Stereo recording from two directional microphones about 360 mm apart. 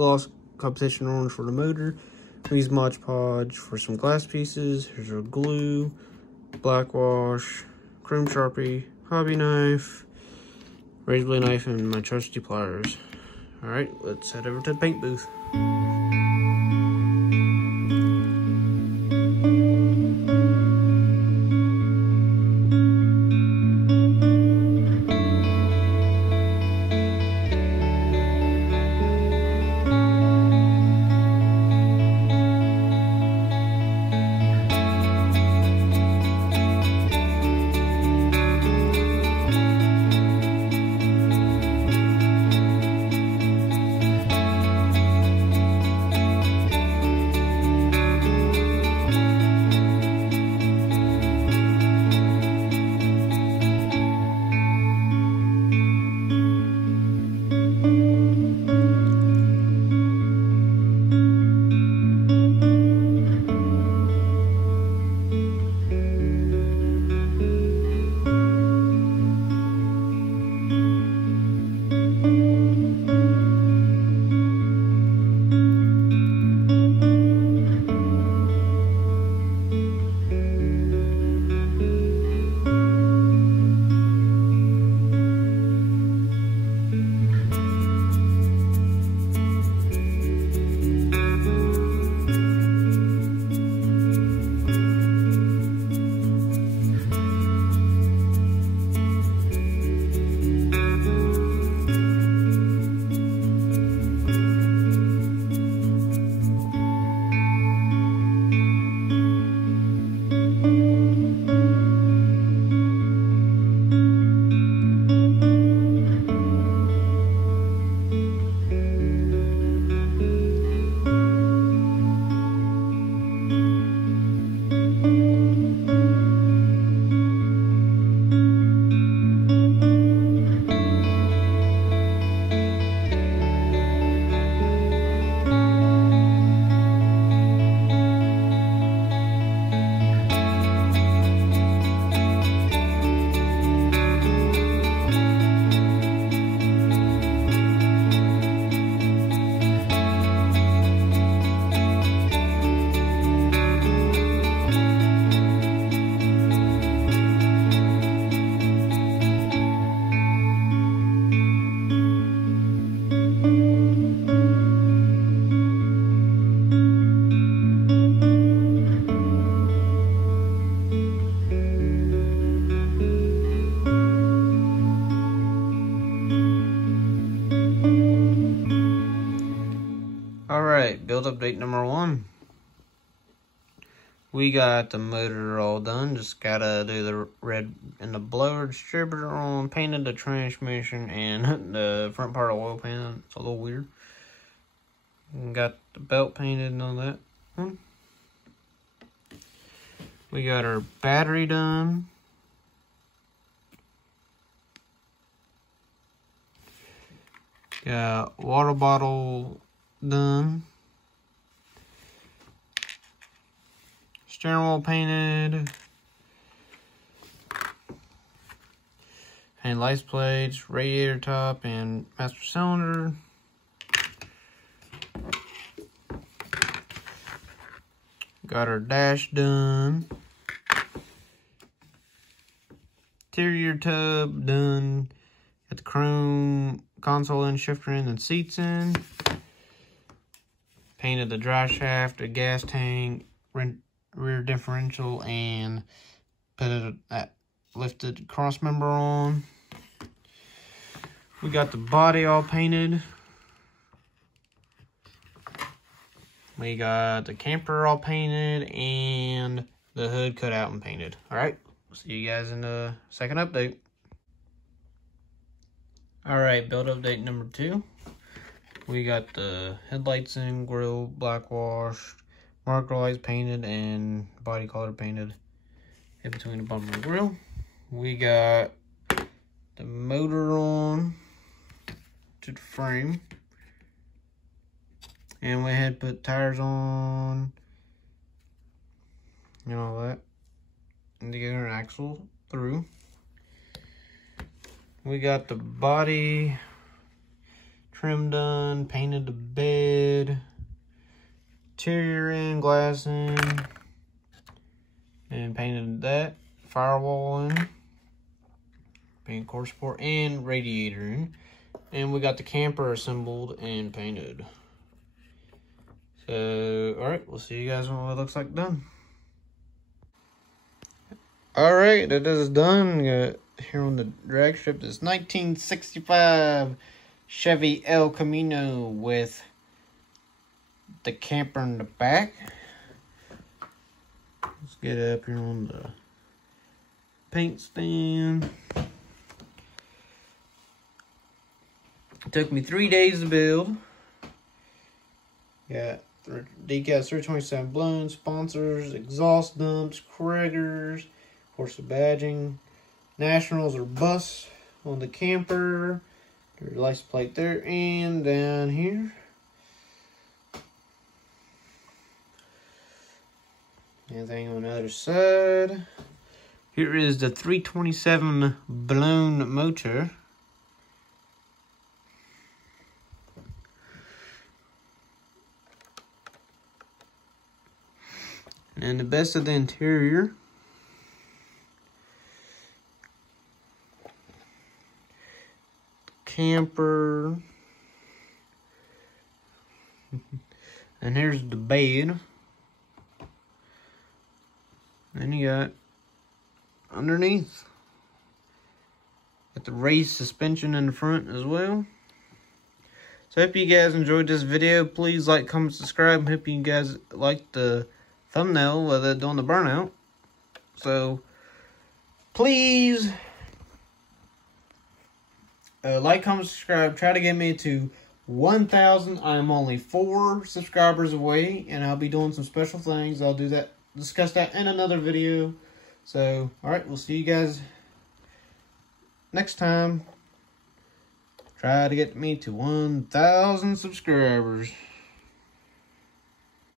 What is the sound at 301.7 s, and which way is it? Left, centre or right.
Speech, centre.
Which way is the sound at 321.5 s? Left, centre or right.
Centre.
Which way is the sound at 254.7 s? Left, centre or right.
Centre.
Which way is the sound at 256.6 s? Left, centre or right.
Centre.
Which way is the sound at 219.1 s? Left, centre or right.
Centre.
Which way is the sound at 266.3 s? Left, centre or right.
Centre.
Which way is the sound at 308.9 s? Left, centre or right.
Centre.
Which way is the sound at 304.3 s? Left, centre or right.
Centre.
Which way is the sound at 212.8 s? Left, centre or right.
Centre.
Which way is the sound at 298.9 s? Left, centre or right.
Centre.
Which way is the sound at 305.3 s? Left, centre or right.
Centre.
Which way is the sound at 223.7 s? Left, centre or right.
Centre.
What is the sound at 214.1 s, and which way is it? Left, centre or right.
Speech, centre.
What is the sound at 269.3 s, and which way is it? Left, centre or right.
Speech, centre.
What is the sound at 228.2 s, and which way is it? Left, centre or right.
Speech, centre.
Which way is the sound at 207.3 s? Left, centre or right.
Centre.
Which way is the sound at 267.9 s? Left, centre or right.
Centre.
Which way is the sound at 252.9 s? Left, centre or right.
Centre.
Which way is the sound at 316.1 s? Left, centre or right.
Centre.